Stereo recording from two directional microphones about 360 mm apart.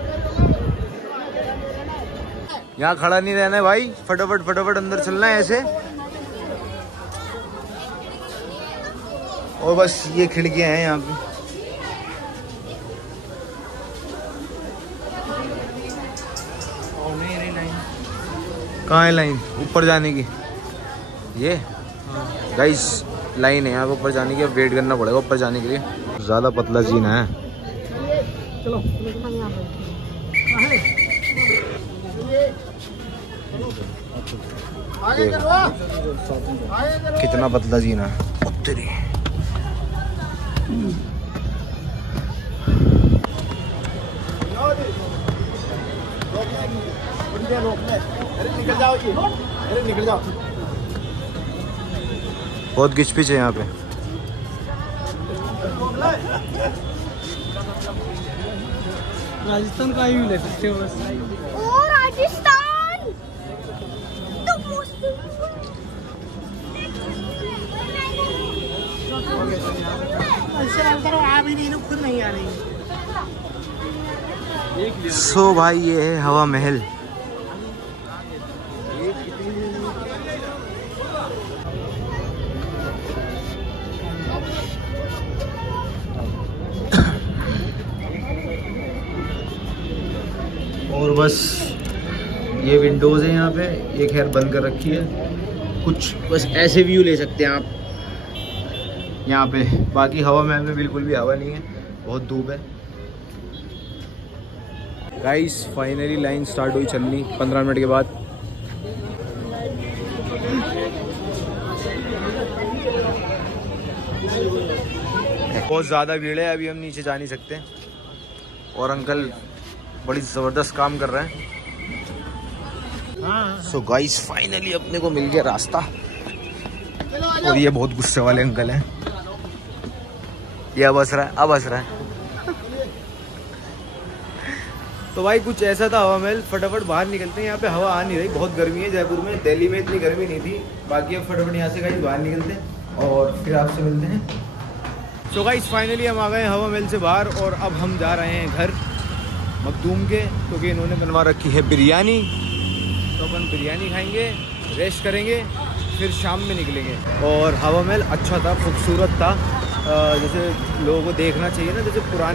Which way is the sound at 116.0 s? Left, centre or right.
Centre.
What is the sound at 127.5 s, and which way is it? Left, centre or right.
A man's voice, centre.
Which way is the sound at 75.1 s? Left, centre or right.
Centre.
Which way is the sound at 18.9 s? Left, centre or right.
Centre.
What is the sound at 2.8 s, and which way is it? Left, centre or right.
Speech, centre.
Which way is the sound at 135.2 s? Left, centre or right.
Centre.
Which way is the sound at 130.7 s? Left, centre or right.
Centre.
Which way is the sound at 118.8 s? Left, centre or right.
Centre.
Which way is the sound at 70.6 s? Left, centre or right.
Right.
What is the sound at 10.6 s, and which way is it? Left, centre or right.
Speech, centre.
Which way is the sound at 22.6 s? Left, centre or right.
Centre.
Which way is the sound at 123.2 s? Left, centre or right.
Centre.